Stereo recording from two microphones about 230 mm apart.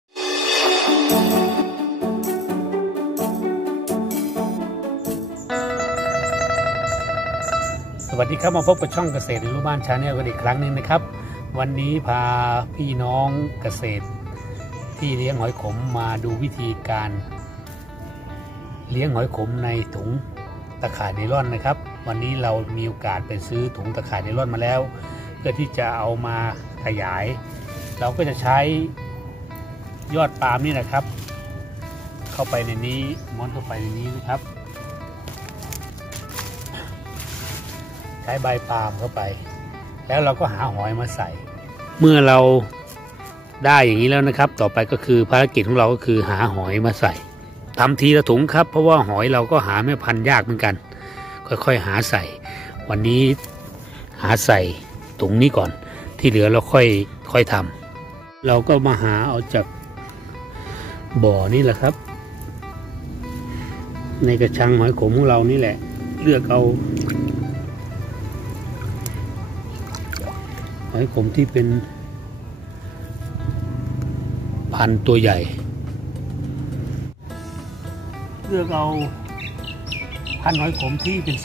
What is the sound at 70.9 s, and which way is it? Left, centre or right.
Speech, right.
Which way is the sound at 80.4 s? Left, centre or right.
Centre.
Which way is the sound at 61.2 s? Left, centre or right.
Right.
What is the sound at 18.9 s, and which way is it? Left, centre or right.
Speech, centre.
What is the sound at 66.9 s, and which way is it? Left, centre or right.
Music, centre.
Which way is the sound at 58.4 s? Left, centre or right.
Right.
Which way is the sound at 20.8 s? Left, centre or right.
Centre.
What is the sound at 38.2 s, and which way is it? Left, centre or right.
Speech, centre.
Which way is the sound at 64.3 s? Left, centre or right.
Right.